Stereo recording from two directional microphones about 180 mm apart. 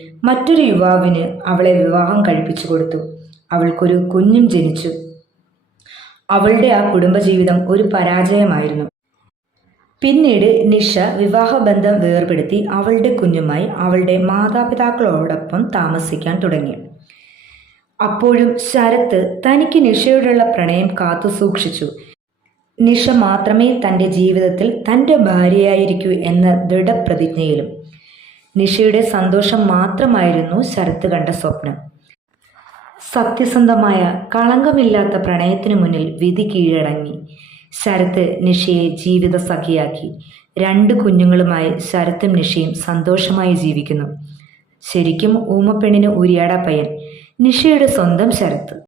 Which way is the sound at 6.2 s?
30° right (ahead or behind).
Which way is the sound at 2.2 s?
30° right (ahead or behind).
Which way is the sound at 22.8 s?
30° right (ahead or behind).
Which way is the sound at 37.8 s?
40° right (ahead or behind).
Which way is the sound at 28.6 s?
35° right (ahead or behind).